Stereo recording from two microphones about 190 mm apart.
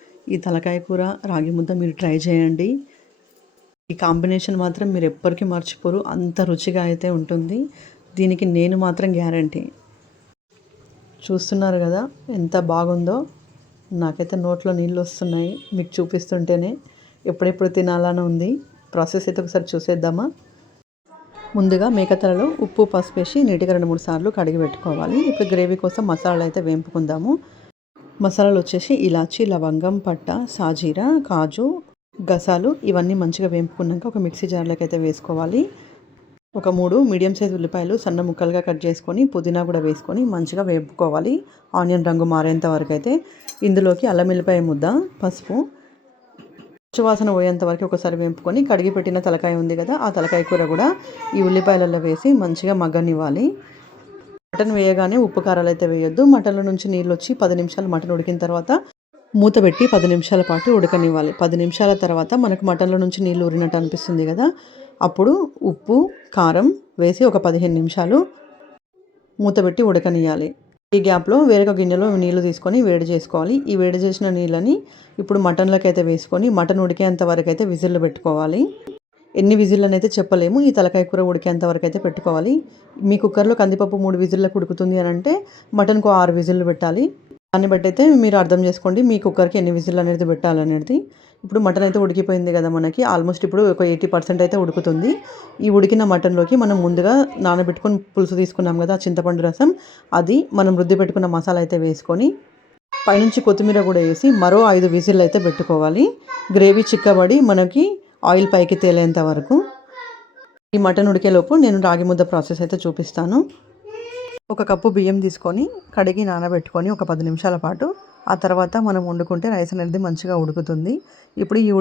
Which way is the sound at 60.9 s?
30° left (ahead or behind).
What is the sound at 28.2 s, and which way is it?
A woman's voice, 35° left (ahead or behind).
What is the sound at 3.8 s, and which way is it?
Speech, 40° left (ahead or behind).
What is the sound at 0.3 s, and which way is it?
Speech, 40° left (ahead or behind).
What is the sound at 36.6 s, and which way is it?
Speech, 25° left (ahead or behind).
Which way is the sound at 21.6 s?
25° left (ahead or behind).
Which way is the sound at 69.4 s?
20° left (ahead or behind).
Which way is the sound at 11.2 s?
25° left (ahead or behind).